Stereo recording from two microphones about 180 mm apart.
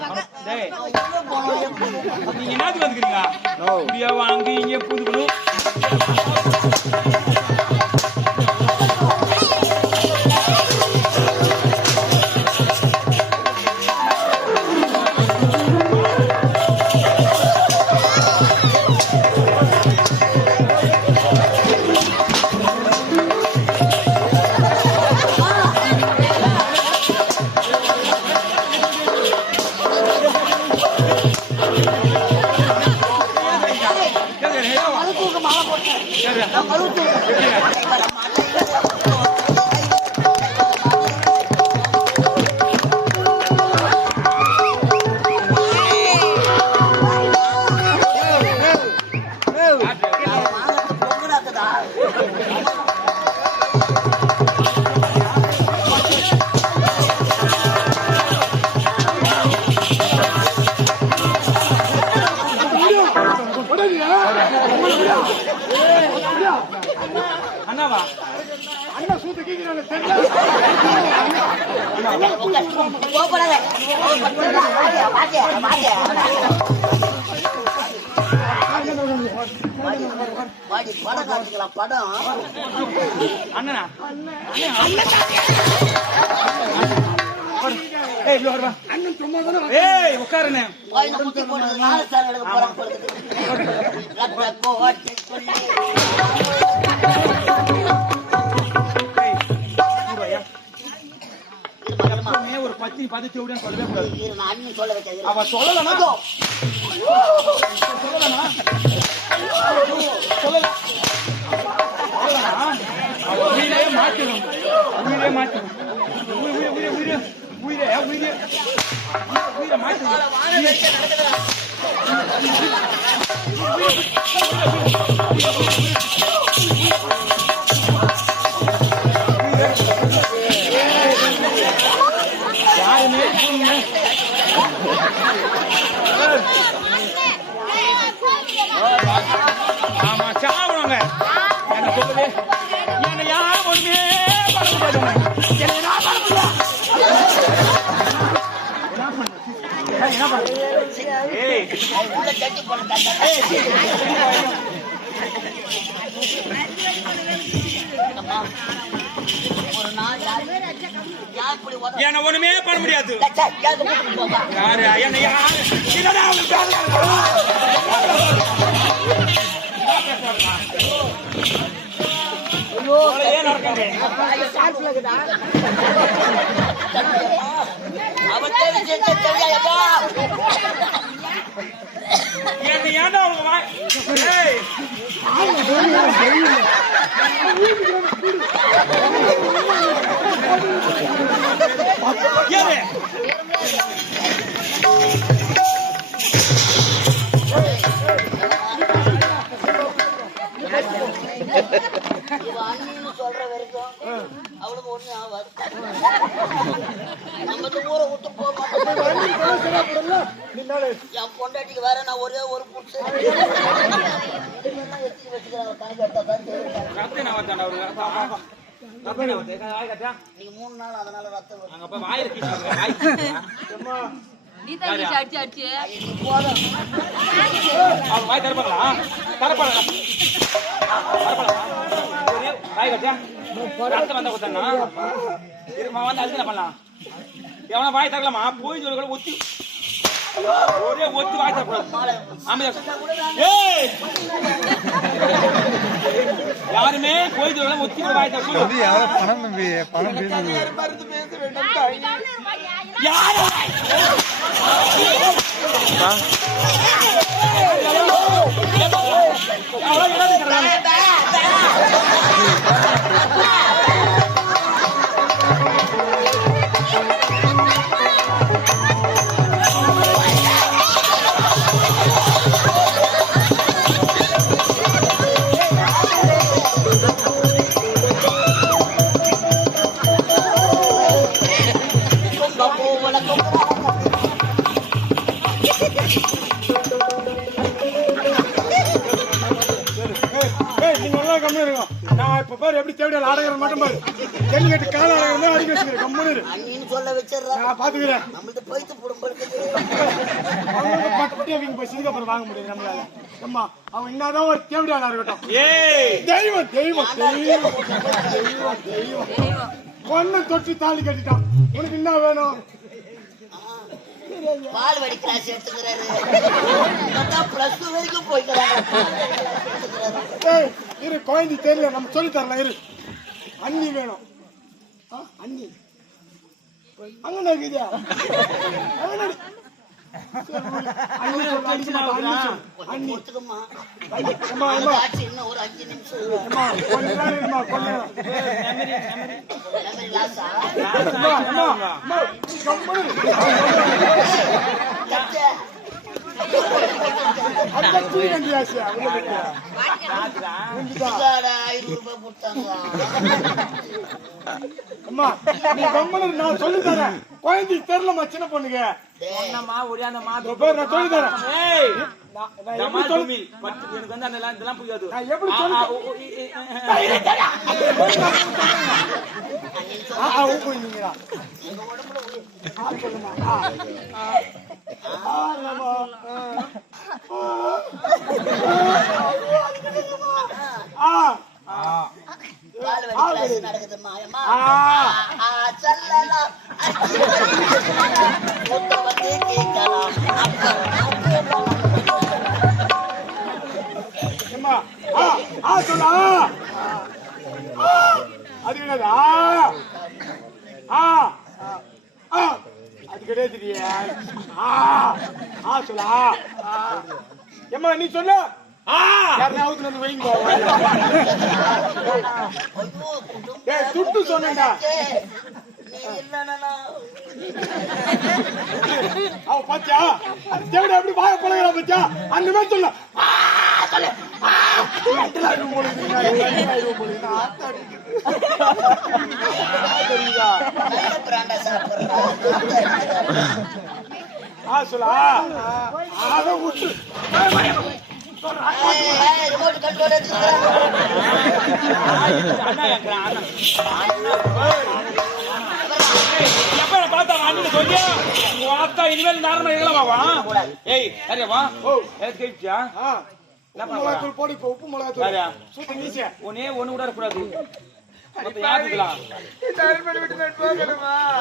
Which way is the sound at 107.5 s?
20° left (ahead or behind).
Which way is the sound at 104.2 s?
20° right (ahead or behind).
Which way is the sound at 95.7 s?
5° left (ahead or behind).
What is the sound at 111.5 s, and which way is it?
Chatter, 15° left (ahead or behind).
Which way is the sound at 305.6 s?
20° right (ahead or behind).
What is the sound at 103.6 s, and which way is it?
Speech, 20° left (ahead or behind).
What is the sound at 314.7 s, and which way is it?
Speech, 45° right (ahead or behind).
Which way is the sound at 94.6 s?
25° right (ahead or behind).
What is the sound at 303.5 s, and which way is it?
A man's voice, 10° left (ahead or behind).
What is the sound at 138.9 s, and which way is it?
Music, 5° left (ahead or behind).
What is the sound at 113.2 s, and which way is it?
Speech, 10° left (ahead or behind).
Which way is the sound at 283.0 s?
15° left (ahead or behind).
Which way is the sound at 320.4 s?
25° left (ahead or behind).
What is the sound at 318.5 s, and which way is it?
Speech, 60° left (ahead or behind).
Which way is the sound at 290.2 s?
10° left (ahead or behind).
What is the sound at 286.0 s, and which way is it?
Music, 15° left (ahead or behind).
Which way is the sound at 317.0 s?
25° right (ahead or behind).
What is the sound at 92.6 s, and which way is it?
Speech, 30° right (ahead or behind).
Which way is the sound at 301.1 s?
5° left (ahead or behind).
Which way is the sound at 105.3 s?
25° left (ahead or behind).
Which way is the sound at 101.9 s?
10° left (ahead or behind).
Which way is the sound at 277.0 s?
20° left (ahead or behind).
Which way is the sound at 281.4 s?
55° left (ahead or behind).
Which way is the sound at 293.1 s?
5° left (ahead or behind).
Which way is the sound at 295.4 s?
25° left (ahead or behind).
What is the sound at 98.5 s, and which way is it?
Tabla, 5° left (ahead or behind).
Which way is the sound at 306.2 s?
15° left (ahead or behind).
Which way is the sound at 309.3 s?
10° left (ahead or behind).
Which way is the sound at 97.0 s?
10° left (ahead or behind).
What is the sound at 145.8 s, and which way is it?
Music, 10° right (ahead or behind).